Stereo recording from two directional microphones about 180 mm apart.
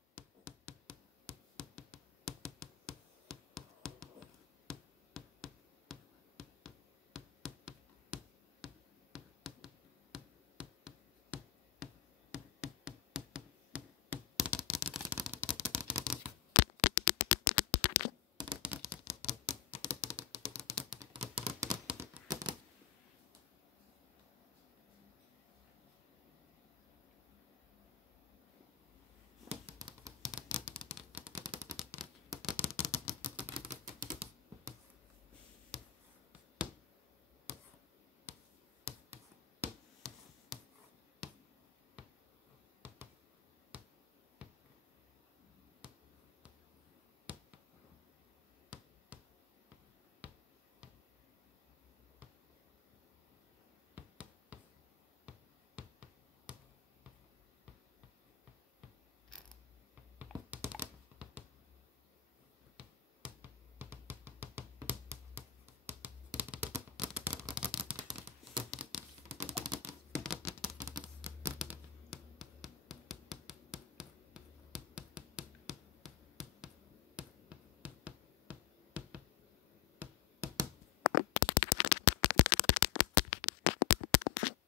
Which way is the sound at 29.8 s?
20° right (ahead or behind).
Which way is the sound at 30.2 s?
Centre (ahead or behind).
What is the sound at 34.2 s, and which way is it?
Computer keyboard, 35° right (ahead or behind).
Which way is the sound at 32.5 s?
15° left (ahead or behind).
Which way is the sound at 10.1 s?
5° right (ahead or behind).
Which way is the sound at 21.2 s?
35° right (ahead or behind).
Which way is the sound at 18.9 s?
20° left (ahead or behind).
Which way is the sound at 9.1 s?
Centre (ahead or behind).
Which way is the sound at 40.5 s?
Centre (ahead or behind).